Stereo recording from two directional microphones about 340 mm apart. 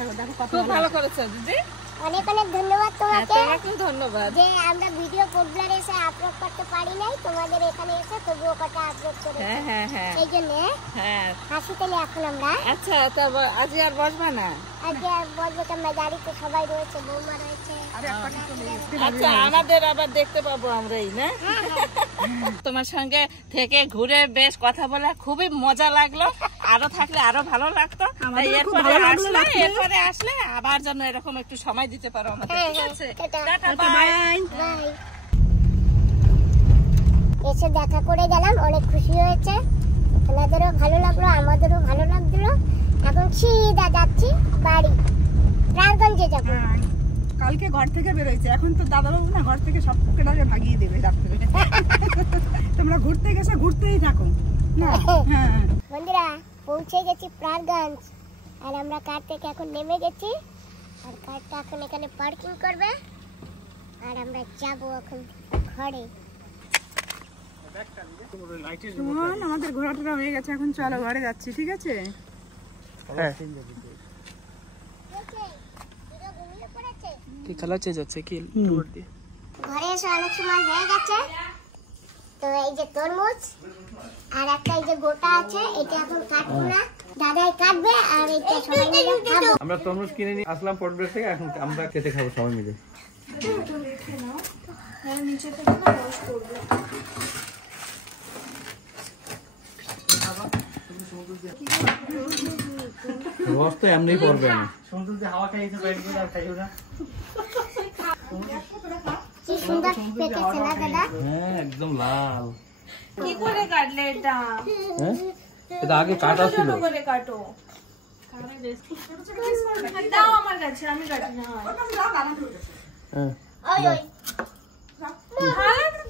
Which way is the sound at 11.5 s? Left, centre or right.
Centre.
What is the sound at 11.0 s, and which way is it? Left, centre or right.
A child's voice, right.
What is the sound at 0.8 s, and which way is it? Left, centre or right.
Speech, centre.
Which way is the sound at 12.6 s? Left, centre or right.
Centre.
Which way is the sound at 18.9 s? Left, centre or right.
Centre.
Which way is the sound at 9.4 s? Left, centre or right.
Centre.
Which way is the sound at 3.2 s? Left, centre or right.
Right.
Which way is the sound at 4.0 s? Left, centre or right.
Centre.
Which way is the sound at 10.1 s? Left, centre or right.
Left.